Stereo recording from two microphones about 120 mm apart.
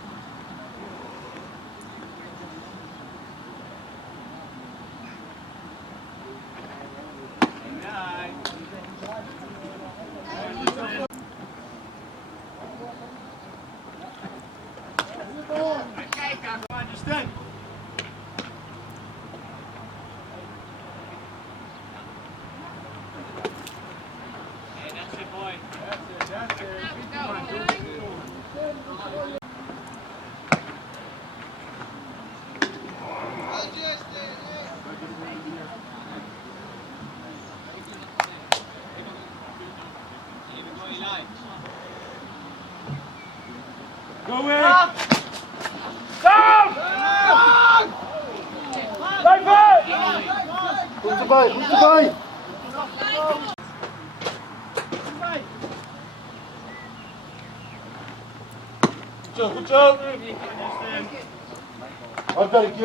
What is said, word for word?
Go in! Down! Down! Blijf uit! Goed erbij, goed erbij! Goed zo, goed zo! Hard werk,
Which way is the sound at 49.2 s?
Centre (ahead or behind).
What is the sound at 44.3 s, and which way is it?
Speech, 20° left (ahead or behind).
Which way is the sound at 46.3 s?
Centre (ahead or behind).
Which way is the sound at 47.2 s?
40° right (ahead or behind).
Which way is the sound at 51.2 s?
35° left (ahead or behind).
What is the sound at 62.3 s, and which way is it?
Speech, 35° right (ahead or behind).